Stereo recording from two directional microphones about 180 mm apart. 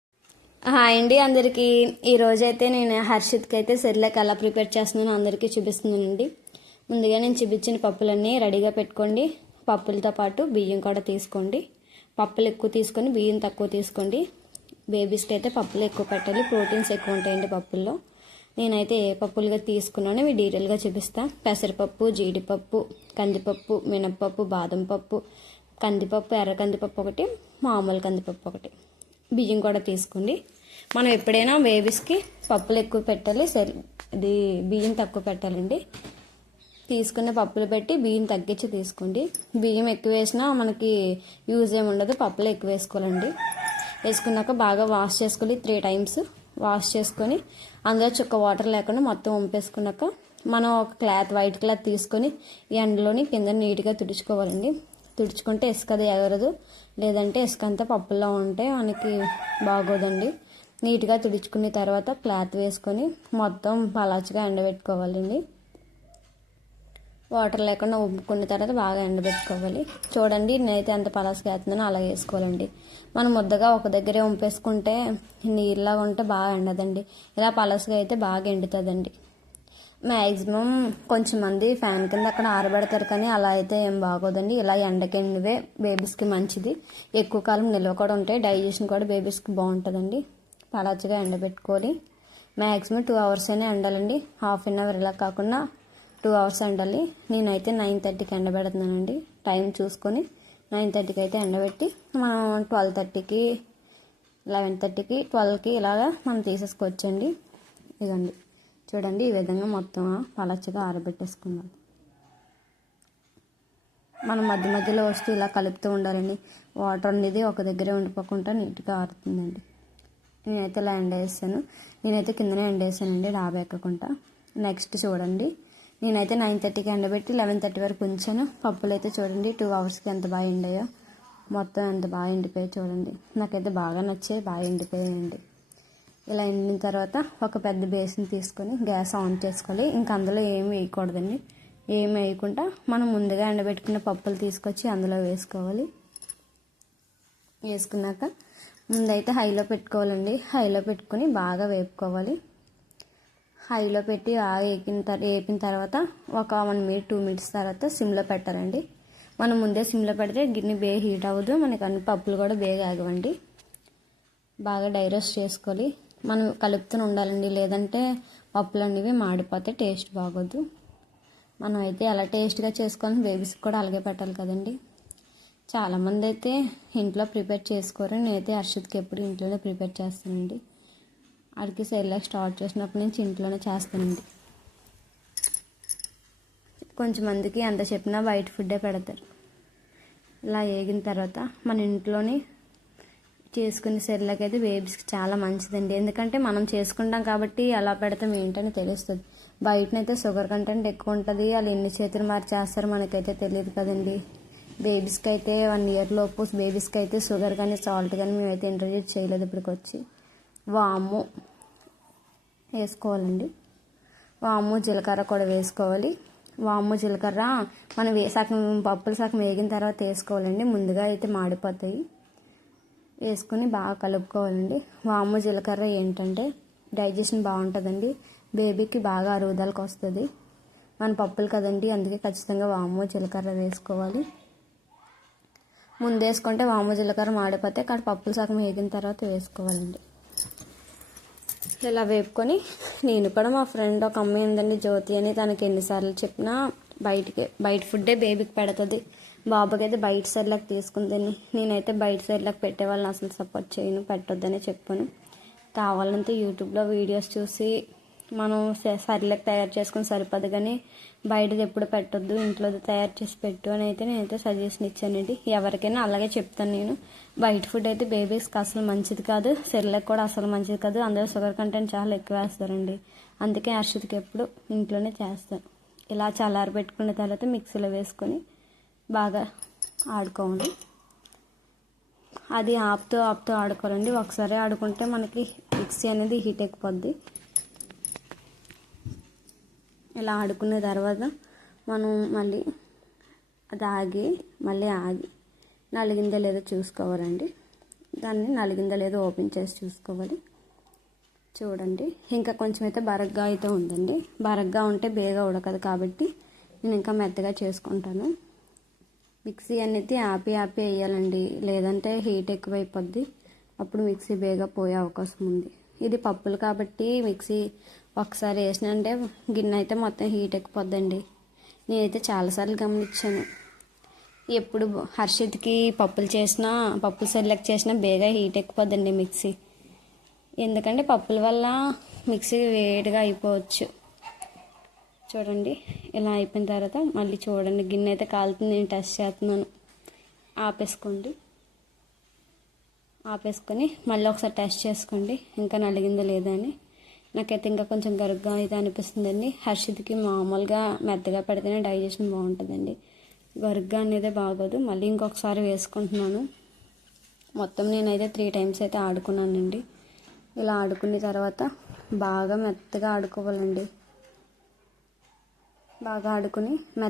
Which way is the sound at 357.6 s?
25° left (ahead or behind).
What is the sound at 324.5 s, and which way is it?
Speech, 25° left (ahead or behind).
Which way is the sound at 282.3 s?
10° left (ahead or behind).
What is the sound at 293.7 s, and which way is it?
Speech, 15° left (ahead or behind).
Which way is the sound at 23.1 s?
25° left (ahead or behind).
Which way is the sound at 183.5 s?
25° left (ahead or behind).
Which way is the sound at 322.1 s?
15° left (ahead or behind).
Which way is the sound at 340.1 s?
30° left (ahead or behind).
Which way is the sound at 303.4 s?
25° left (ahead or behind).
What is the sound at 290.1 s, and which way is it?
Speech, 10° left (ahead or behind).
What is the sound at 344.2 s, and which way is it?
Speech, 35° left (ahead or behind).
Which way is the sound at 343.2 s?
30° left (ahead or behind).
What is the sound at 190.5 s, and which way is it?
A woman's voice, 15° left (ahead or behind).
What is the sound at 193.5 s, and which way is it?
A woman's voice, 10° left (ahead or behind).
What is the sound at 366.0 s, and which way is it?
Speech, 20° left (ahead or behind).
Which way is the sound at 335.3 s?
35° left (ahead or behind).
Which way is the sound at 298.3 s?
15° left (ahead or behind).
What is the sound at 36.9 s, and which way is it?
A woman's voice, 25° left (ahead or behind).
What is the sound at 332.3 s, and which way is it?
Speech, 35° left (ahead or behind).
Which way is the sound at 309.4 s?
15° left (ahead or behind).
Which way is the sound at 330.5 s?
35° left (ahead or behind).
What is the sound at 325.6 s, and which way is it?
Speech, 35° left (ahead or behind).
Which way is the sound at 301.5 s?
10° left (ahead or behind).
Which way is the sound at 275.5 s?
10° left (ahead or behind).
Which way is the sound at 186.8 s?
15° left (ahead or behind).